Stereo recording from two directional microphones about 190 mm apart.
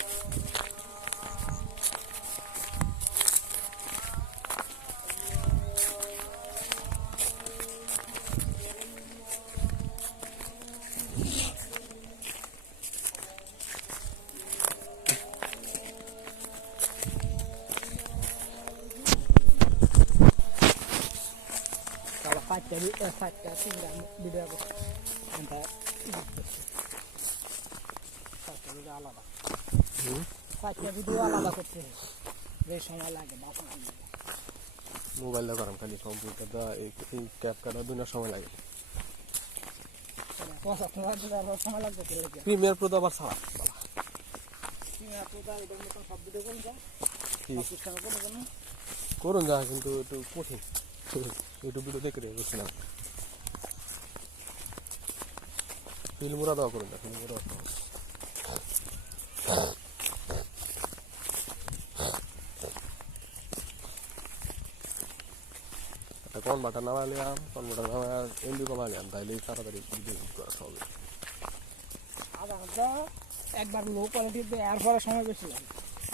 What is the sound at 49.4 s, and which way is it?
Speech, 25° right (ahead or behind).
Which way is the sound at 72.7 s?
35° right (ahead or behind).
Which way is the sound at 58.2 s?
30° right (ahead or behind).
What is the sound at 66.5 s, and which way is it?
Speech, 25° right (ahead or behind).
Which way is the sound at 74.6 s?
45° right (ahead or behind).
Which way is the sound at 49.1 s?
25° right (ahead or behind).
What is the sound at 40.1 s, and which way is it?
Snake, 35° right (ahead or behind).